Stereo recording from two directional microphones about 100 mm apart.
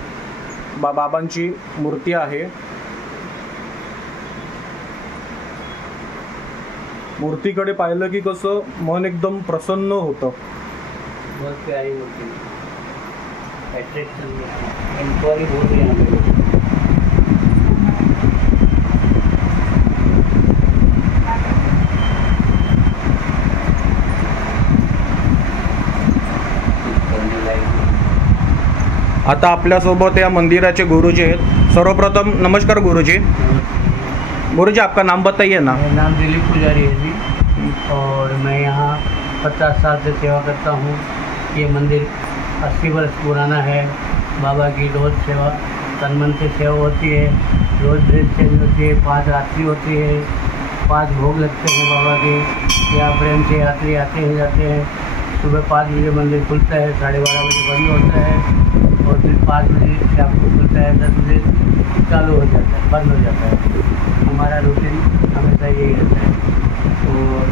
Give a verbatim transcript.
बा बाबांची मूर्ती आहे। मूर्तीकडे पाहिलं की कसं मन एकदम प्रसन्न होतं। बहुत प्यारी मूर्ती, अट्रैक्शन इंक्वायरी बहुत है। आता आपल्यासोबत या मंदिराचे गुरुजी आहेत। सर्वप्रथम नमस्कार गुरुजी। गुरुजी आपका नाम बताइए ना। मेरा नाम दिलीप पुजारी है जी, और मैं यहाँ पचास साल से सेवा करता हूँ। ये मंदिर अस्सी वर्ष पुराना है। बाबा की रोज़ सेवा तन मन से सेवा होती है। रोज़ ड्रेस चेंज होती है, पाँच रात्रि होती है, पाँच भोग लगते हैं बाबा के। यहाँ प्रेम से यात्री आते हैं जाते हैं। सुबह पाँच बजे मंदिर खुलता है, साढ़े बारह बजे बंद होता है, और फिर पाँच बजे शाम को खुलता है, दस बजे चालू हो जाता है, बंद हो जाता है। हमारा रूटीन हमेशा यही रहता है। तो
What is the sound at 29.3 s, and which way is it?
A man's voice, 15° left (ahead or behind).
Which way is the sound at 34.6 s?
15° left (ahead or behind).